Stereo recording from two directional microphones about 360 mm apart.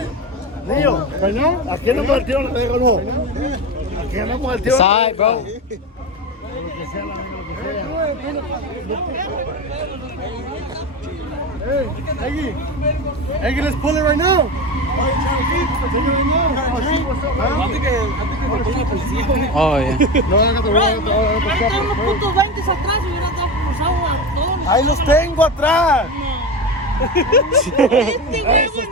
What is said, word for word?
Niño, ¿a quién no partió el regalo? ¿A quién no partió? Side, bro. Hey, Eggy. Eggy, let's pull it right now. Oh, yeah. No, tengo putos veinte atrás y hubiera dado por agua. Ahí los tengo atrás.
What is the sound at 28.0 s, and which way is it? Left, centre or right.
Speech, centre.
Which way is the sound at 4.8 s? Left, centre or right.
Centre.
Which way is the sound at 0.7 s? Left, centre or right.
Centre.